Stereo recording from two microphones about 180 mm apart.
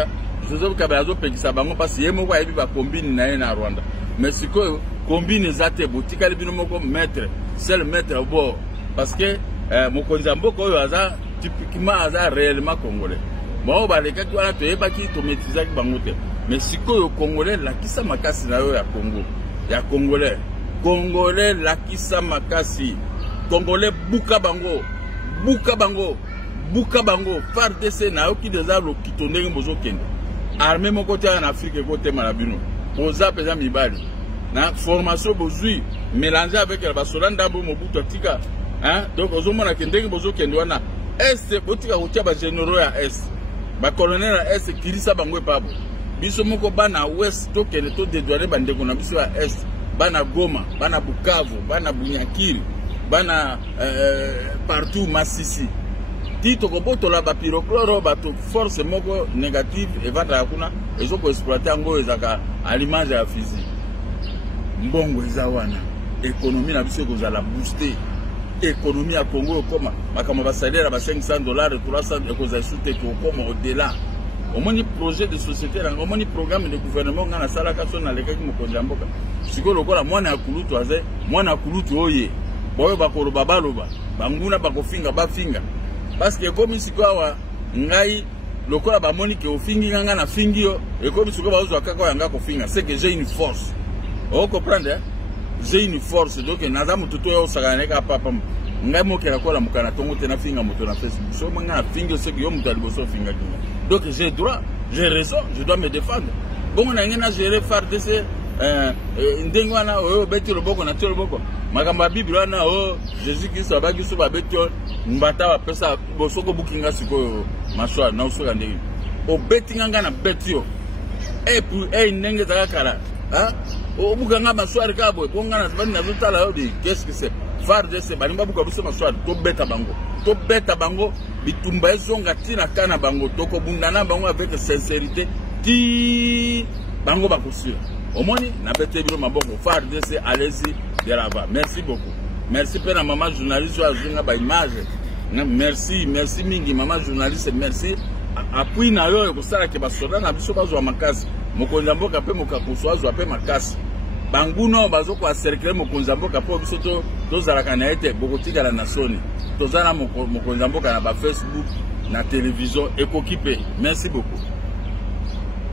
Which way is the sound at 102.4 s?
15° right (ahead or behind).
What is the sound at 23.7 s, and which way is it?
Speech, 10° right (ahead or behind).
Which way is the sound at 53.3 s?
15° right (ahead or behind).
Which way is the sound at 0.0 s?
10° right (ahead or behind).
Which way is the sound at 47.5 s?
15° right (ahead or behind).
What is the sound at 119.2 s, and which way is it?
Speech, 15° right (ahead or behind).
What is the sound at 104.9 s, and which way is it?
A man's voice, 10° right (ahead or behind).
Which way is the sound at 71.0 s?
15° right (ahead or behind).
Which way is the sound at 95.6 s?
15° right (ahead or behind).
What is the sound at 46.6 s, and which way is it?
Speech, 10° right (ahead or behind).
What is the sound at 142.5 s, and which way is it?
Speech, 10° right (ahead or behind).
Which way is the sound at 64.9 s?
20° right (ahead or behind).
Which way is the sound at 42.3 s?
15° right (ahead or behind).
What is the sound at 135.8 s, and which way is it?
Speech, 10° right (ahead or behind).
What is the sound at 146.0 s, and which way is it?
Speech, 15° right (ahead or behind).